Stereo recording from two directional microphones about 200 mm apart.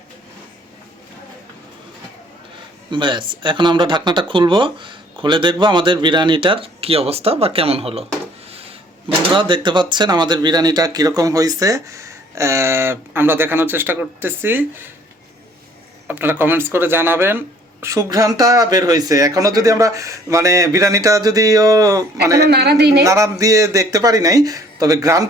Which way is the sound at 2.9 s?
25° right (ahead or behind).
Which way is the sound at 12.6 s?
10° right (ahead or behind).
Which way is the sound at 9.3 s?
25° right (ahead or behind).